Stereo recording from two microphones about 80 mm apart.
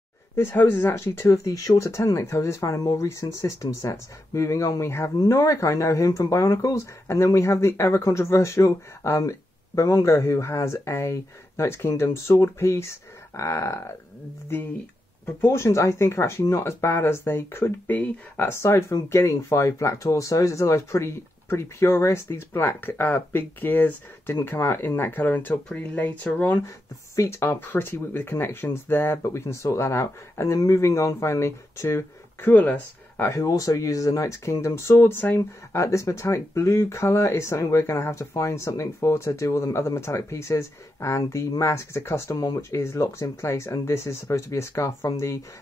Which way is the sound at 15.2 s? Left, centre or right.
Left.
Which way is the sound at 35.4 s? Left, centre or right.
Left.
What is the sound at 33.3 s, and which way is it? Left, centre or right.
Speech, left.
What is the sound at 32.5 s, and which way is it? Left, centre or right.
Speech, left.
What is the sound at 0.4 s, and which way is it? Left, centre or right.
Speech, left.